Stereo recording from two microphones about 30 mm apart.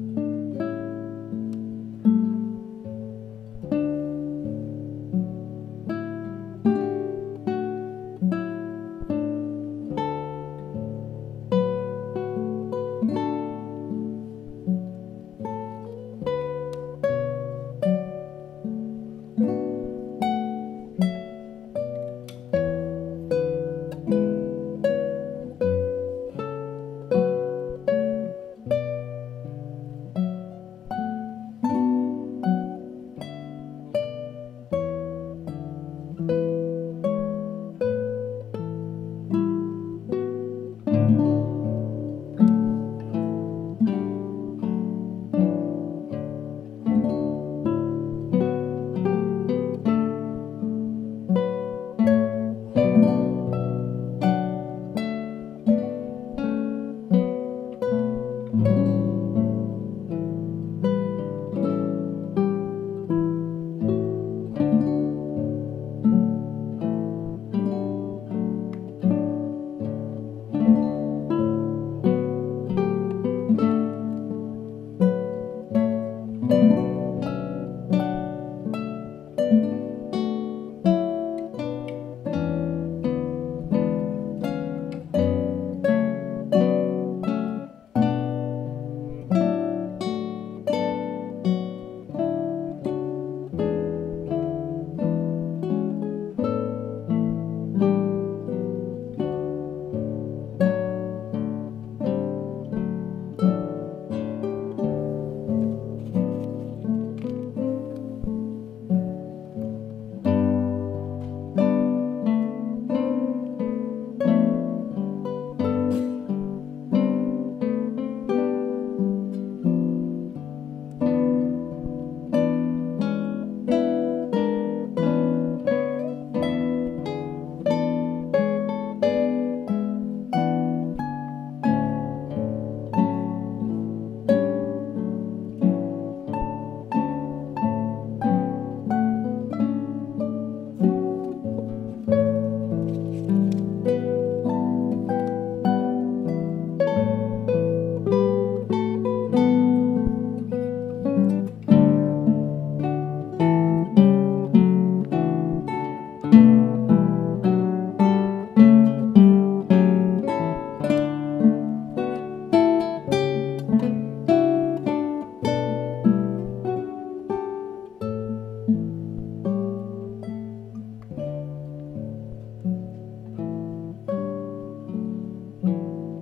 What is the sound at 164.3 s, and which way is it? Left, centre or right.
Guitar, centre.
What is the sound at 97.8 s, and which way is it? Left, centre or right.
Music, centre.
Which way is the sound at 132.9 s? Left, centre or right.
Left.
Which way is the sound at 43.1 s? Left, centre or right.
Centre.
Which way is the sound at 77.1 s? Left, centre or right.
Centre.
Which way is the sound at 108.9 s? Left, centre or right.
Centre.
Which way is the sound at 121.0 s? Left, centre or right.
Centre.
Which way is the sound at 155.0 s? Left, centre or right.
Centre.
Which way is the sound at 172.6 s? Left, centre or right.
Centre.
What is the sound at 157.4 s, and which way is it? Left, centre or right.
Guitar, centre.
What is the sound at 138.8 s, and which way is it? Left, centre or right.
Music, centre.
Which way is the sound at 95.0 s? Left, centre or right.
Centre.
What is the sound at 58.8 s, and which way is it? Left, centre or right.
Music, centre.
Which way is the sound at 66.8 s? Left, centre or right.
Centre.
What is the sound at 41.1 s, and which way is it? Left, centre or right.
Music, left.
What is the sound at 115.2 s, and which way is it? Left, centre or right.
Music, centre.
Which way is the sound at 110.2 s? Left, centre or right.
Centre.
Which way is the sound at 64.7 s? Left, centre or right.
Left.